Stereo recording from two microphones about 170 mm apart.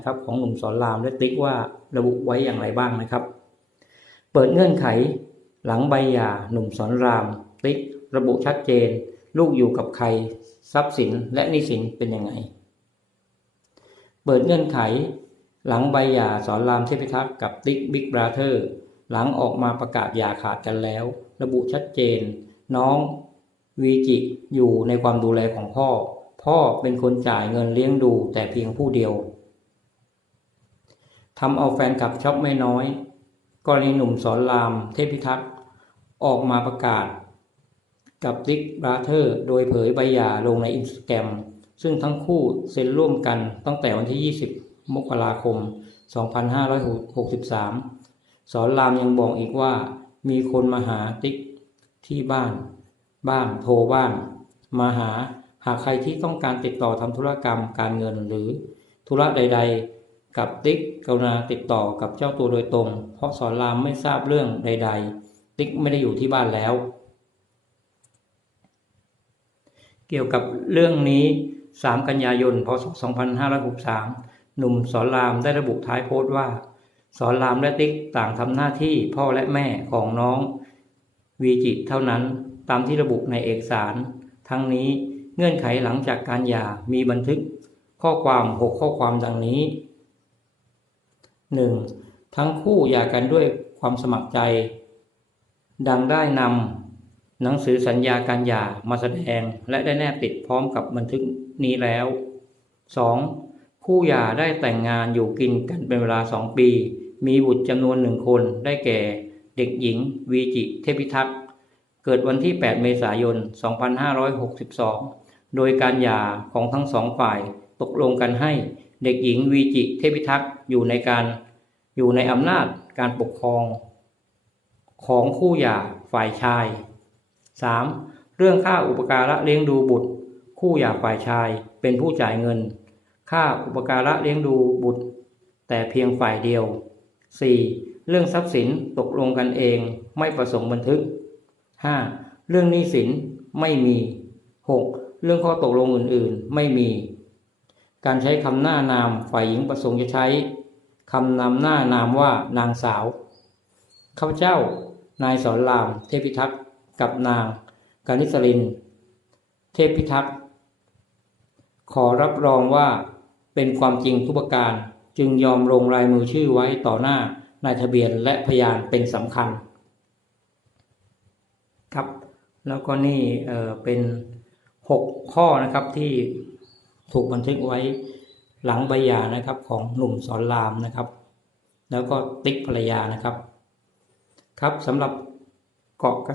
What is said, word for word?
ครับของหนุ่มสอนรามและติ๊กว่าระบุไว้อย่างไรบ้างนะครับเปิดเงื่อนไขหลังใบหย่าหนุ่มสอนรามติ๊กระบุชัดเจนลูกอยู่กับใครทรัพย์สินและหนี้สินเป็นยังไงเปิดเงื่อนไขหลังใบหย่าสอนรามเทพิทักษ์กับติ๊กบิ๊กบราเธอร์หลังออกมาประกาศหย่าขาดกันแล้วระบุชัดเจนน้องวีจิอยู่ในความดูแลของพ่อพ่อเป็นคนจ่ายเงินเลี้ยงดูแต่เพียงผู้เดียวทำเอาแฟนคลับช็อกไม่น้อยกรณีหนุ่มสอนรามเทพิทักษ์ออกมาประกาศกับติ๊กบราเธอร์โดยเผยใบหย่าลงในอินสตาแกรมซึ่งทั้งคู่เซ็นร่วมกันตั้งแต่วันที่ยี่สิบมกราคมสองพันห้าร้อยหกสิบสามสอนรามยังบอกอีกว่ามีคนมาหาติ๊กที่บ้านบ้างโทรบ้างมาหาหากใครที่ต้องการติดต่อทำธุรกรรมการเงินหรือธุระใดๆกับติ๊กกรุณาติดต่อกับเจ้าตัวโดยตรงเพราะสอนรามไม่ทราบเรื่องใดๆติ๊กไม่ได้อยู่ที่บ้านแล้วเกี่ยวกับเรื่องนี้สามกันยายนพ.ศ. สองพันห้าร้อยหกสิบสามหนุ่มสอนรามได้ระบุท้ายโพสต์ว่าสอนรามและติ๊กต่างทำหน้าที่พ่อและแม่ของน้องวีจิเท่านั้นตามที่ระบุในเอกสารทั้งนี้เงื่อนไขหลังจากการหย่ามีบันทึกข้อความหกข้อความดังนี้ หนึ่ง. ทั้งคู่หย่ากันด้วยความสมัครใจดังได้นำหนังสือสัญญาการหย่ามาแสดงและได้แนบติดพร้อมกับบันทึกนี้แล้ว สอง. คู่หย่าได้แต่งงานอยู่กินกันเป็นเวลาสองปีมีบุตรจำนวนหนึ่งคนได้แก่เด็กหญิงวีจิเทพิทักษ์เกิดวันที่แปดเมษายนสองพันห้าร้อยหกสิบสองโดยการหย่าของทั้งสองฝ่ายตกลงกันให้เด็กหญิงวีจิเทพิทักษ์อยู่ในการอยู่ในอำนาจการปกครองของคู่หย่าฝ่ายชาย สาม. เรื่องค่าอุปการะเลี้ยงดูบุตรคู่หย่าฝ่ายชายเป็นผู้จ่ายเงินค่าอุปการะเลี้ยงดูบุตรแต่เพียงฝ่ายเดียว สี่. เรื่องทรัพย์สินตกลงกันเองไม่ประสงค์บันทึก ห้า. เรื่องหนี้สินไม่มี หก. เรื่องข้อตกลงอื่นๆไม่มีการใช้คำหน้านามฝ่ายหญิงประสงค์จะใช้คำนำหน้านามว่านางสาวข้าพเจ้านายสอนรามเทพิทักษ์กับนางกนิษรินเทพิทักษ์ขอรับรองว่าเป็นความจริงทุกประการจึงยอมลงลายมือชื่อไว้ต่อหน้านายทะเบียนและพยานเป็นสำคัญครับแล้วก็นี่เอ่อเป็นหกข้อนะครับที่ถูกบันทึกไว้หลังใบหย่านะครับของหนุ่มสอนรามนะครับแล้วก็ติ๊กภรรยานะครับครับสำหรับเกาะ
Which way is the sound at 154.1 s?
30° left (ahead or behind).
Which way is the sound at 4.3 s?
15° left (ahead or behind).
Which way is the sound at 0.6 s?
15° left (ahead or behind).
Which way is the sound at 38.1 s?
30° left (ahead or behind).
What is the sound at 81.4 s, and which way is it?
A man's voice, 5° left (ahead or behind).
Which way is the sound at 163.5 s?
30° left (ahead or behind).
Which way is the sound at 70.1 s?
5° left (ahead or behind).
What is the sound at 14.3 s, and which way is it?
Speech, 25° left (ahead or behind).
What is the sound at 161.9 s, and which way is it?
Speech, 30° left (ahead or behind).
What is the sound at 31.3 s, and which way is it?
Speech, 25° left (ahead or behind).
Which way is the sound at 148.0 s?
25° left (ahead or behind).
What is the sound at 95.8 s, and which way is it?
Speech, 20° left (ahead or behind).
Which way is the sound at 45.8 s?
25° left (ahead or behind).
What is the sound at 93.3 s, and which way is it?
Speech, 30° left (ahead or behind).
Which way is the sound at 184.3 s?
30° left (ahead or behind).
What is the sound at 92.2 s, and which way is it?
Speech, 30° left (ahead or behind).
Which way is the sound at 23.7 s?
25° left (ahead or behind).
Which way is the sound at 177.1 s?
30° left (ahead or behind).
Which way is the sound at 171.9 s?
15° left (ahead or behind).